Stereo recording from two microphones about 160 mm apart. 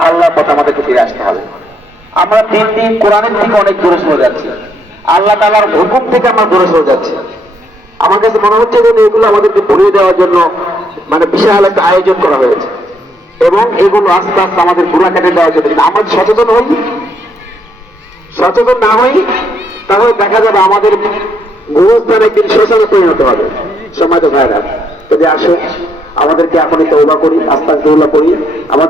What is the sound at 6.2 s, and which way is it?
A man's voice, 15° right (ahead or behind).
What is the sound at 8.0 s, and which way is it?
A man's voice, 20° right (ahead or behind).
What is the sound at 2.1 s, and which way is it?
A man's voice, 15° right (ahead or behind).